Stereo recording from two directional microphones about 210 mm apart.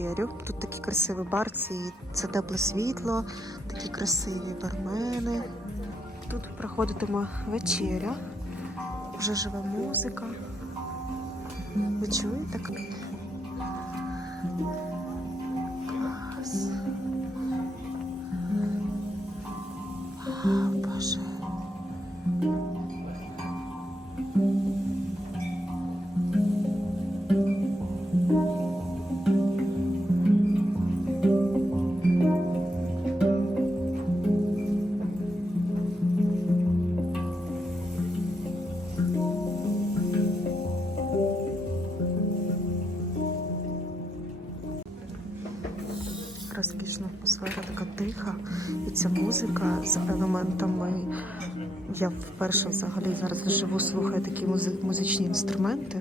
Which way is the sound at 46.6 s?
10° right (ahead or behind).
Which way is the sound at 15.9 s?
15° right (ahead or behind).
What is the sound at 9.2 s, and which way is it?
A woman's voice, 15° right (ahead or behind).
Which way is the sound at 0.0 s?
10° right (ahead or behind).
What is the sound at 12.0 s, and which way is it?
A woman's voice, 15° right (ahead or behind).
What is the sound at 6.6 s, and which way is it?
A woman's voice, 5° right (ahead or behind).